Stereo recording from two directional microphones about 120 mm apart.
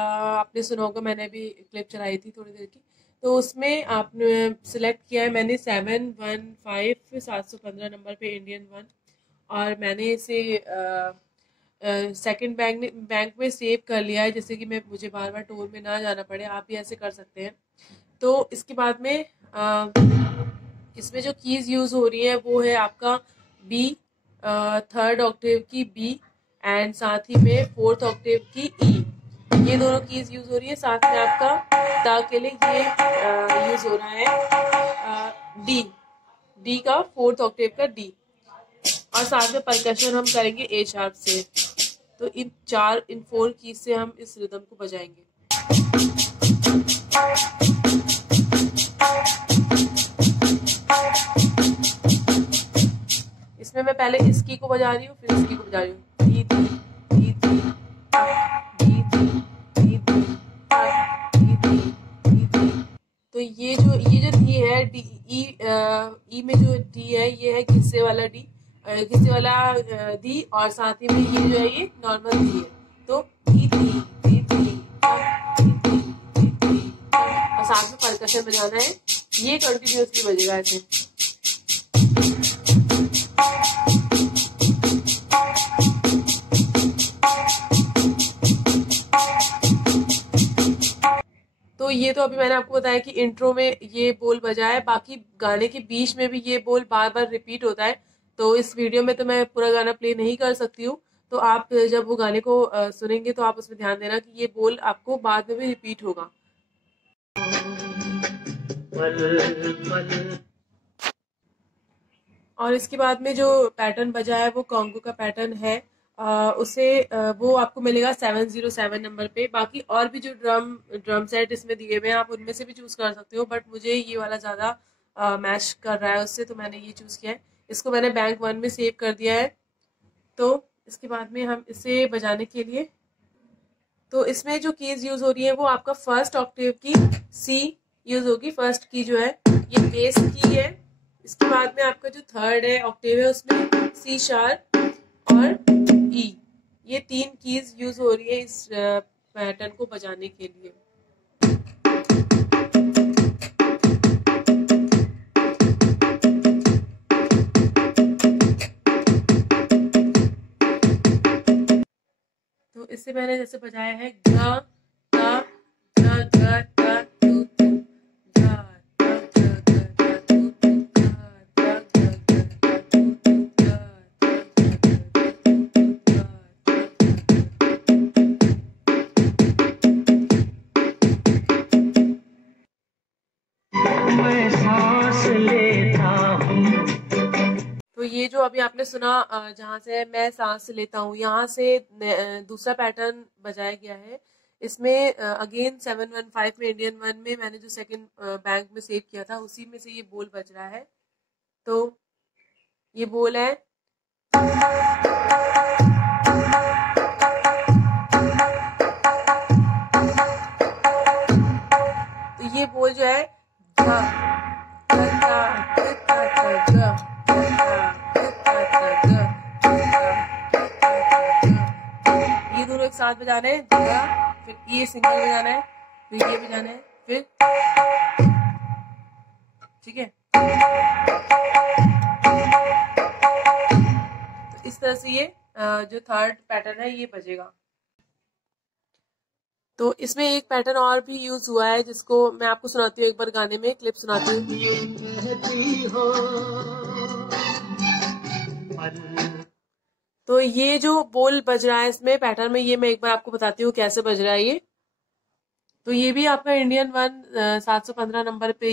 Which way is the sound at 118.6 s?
10° left (ahead or behind).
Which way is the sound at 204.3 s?
25° right (ahead or behind).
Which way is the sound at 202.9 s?
20° right (ahead or behind).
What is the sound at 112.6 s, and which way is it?
A woman's voice, 10° right (ahead or behind).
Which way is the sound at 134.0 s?
Centre (ahead or behind).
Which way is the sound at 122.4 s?
15° right (ahead or behind).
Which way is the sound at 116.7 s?
20° right (ahead or behind).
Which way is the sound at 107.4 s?
40° right (ahead or behind).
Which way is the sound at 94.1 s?
5° right (ahead or behind).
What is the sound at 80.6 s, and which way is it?
Music, 50° right (ahead or behind).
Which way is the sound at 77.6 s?
15° right (ahead or behind).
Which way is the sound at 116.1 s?
20° right (ahead or behind).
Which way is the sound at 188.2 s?
5° right (ahead or behind).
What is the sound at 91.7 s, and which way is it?
A woman's voice, centre (ahead or behind).